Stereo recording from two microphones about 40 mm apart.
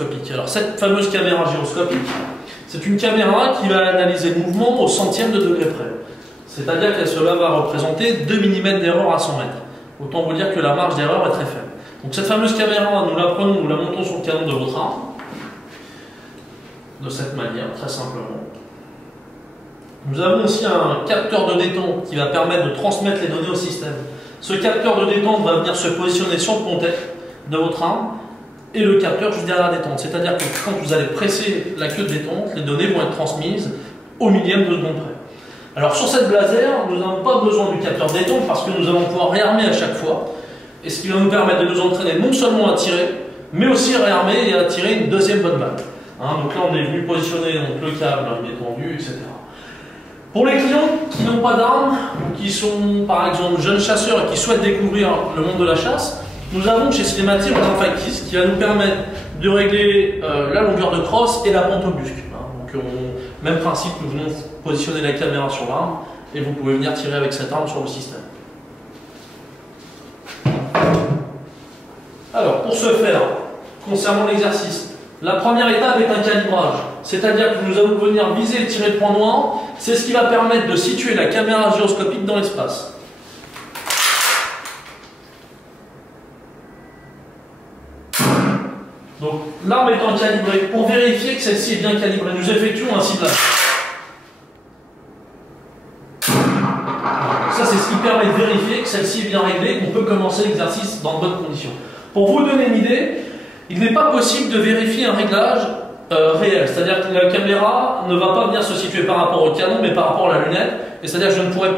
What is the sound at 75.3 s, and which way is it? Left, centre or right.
A man's voice, centre.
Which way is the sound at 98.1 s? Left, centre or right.
Centre.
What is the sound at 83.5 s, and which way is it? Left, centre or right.
Drawer open or close, centre.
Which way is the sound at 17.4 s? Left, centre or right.
Centre.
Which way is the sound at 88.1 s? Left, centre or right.
Centre.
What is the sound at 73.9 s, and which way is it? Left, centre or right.
A man's voice, centre.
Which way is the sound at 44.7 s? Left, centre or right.
Centre.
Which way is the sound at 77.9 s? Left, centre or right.
Centre.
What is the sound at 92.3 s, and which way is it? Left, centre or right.
A man's voice, centre.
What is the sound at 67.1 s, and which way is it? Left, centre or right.
A man's voice, centre.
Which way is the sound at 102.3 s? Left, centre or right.
Centre.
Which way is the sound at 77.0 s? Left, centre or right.
Right.